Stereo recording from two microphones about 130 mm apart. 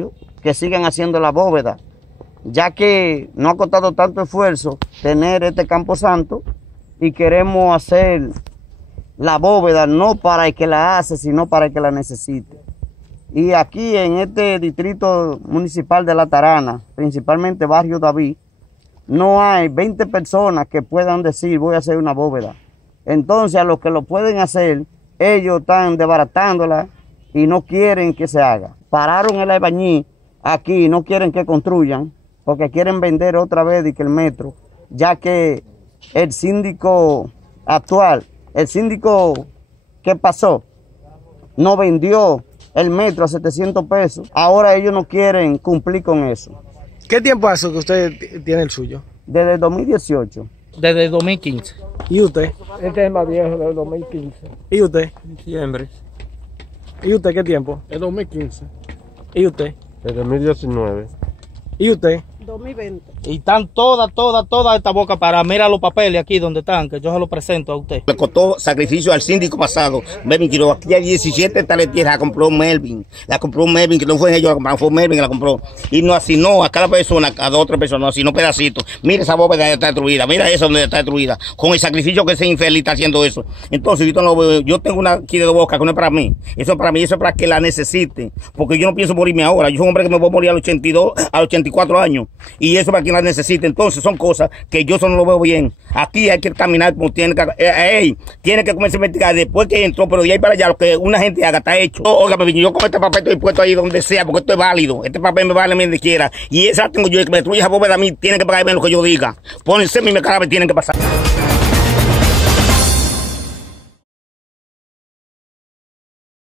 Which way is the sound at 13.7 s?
50° left (ahead or behind).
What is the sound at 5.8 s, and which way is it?
Speech, 25° left (ahead or behind).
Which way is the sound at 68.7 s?
40° left (ahead or behind).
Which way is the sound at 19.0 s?
45° left (ahead or behind).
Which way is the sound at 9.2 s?
55° left (ahead or behind).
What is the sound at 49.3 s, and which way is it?
A man's voice, 55° left (ahead or behind).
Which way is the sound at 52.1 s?
25° left (ahead or behind).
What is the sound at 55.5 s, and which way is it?
Speech, 5° left (ahead or behind).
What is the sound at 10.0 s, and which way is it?
Speech, 20° left (ahead or behind).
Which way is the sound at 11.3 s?
20° left (ahead or behind).